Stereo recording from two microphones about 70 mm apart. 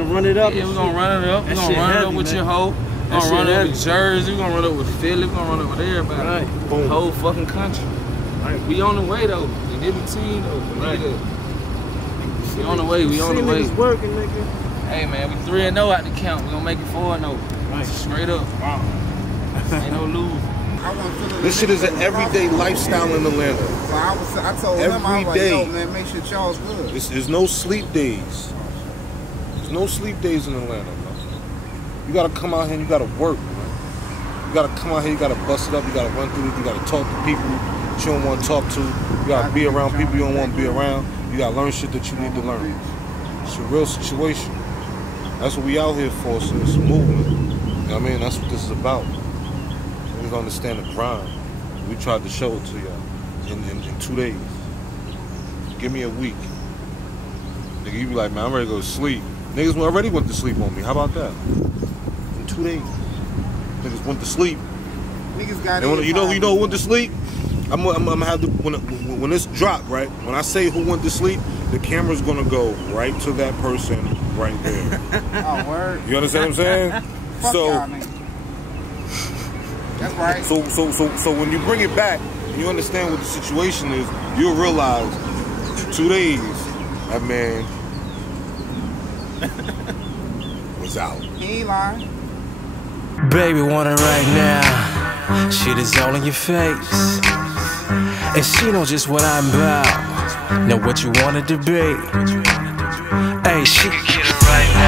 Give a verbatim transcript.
Run it up. Yeah, we're gonna run it up. We're gonna run it up with your hoe. We're gonna run it up with Jersey. We're gonna run it up with Philly. We're gonna run it up with everybody. Right. The whole fucking country. Right. We on the way though. We did the team though. Right. We on the way. We on the way. It's working, nigga. Hey man, we three and zero out the count. We gonna make it four and zero. Right. Straight up. Wow. Ain't no lose. This shit is an everyday lifestyle in Atlanta. So I, was, I told Every him, I was day. like, yo, man, make sure Charles good. There's, there's no sleep days. There's no sleep days in Atlanta, man. You gotta come out here and you gotta work, man. You gotta come out here, you gotta bust it up, you gotta run through it, you gotta talk to people that you don't want to talk to. You gotta be around people you don't want to be around. You gotta learn shit that you need to learn. It's a real situation. That's what we out here for, so it's a movement. You know what I mean? That's what this is about. You understand the grind. We tried to show it to y'all in, in, in two days. Give me a week. Nigga, you be like, man, I'm ready to go to sleep. Niggas already went to sleep on me. How about that? In two days. Niggas went to sleep. Niggas got it. You know, you know who went to sleep? I'm, I'm, I'm gonna have to, when, when this drop, right? When I say who went to sleep, the camera's gonna go right to that person right there. Oh, word. You understand what I'm saying? Fuck so. That's right. So, so, so, so when you bring it back, and you understand what the situation is, you'll realize two days that man was out. He ain't lying. Baby, want it right now. Shit is all in your face, and she know just what I'm about. Know what you wanted to be. Hey, she get it right now.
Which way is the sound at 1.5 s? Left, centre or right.
Centre.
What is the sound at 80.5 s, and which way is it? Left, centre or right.
Speech, left.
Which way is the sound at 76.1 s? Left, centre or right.
Left.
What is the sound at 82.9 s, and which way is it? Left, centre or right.
Speech, centre.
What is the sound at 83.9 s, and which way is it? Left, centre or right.
Speech, centre.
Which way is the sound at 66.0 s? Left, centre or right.
Centre.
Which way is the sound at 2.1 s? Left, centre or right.
Centre.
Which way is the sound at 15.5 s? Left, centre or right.
Centre.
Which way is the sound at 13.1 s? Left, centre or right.
Left.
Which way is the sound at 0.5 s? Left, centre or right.
Centre.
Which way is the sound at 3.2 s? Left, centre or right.
Centre.